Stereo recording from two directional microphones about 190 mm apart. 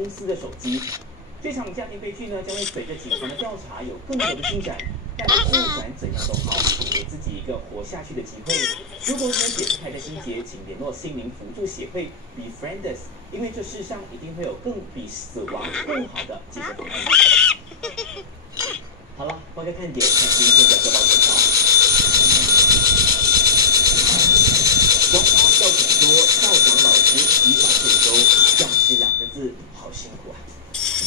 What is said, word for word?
公司的手机。这场家庭悲剧呢，将会随着警方的调查有更多的进展。但不管怎样都好，给自己一个活下去的机会。如果你有解不开的心结，请联络心灵辅助协会 Befriend Us， 因为这世上一定会有更比死亡更好的解决方案。好了，报个看点，看今天的播报介绍。光华校长说，校长老师依法退休，教师两个字好辛苦啊。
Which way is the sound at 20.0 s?
20° right (ahead or behind).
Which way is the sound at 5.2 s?
20° right (ahead or behind).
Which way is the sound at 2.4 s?
5° left (ahead or behind).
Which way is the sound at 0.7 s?
20° right (ahead or behind).